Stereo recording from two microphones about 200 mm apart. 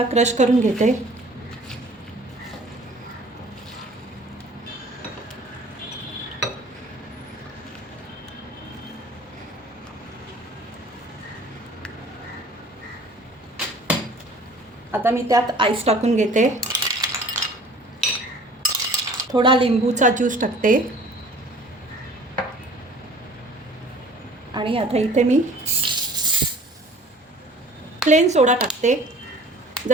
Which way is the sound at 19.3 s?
25° right (ahead or behind).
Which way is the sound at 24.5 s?
25° right (ahead or behind).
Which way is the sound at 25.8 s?
25° right (ahead or behind).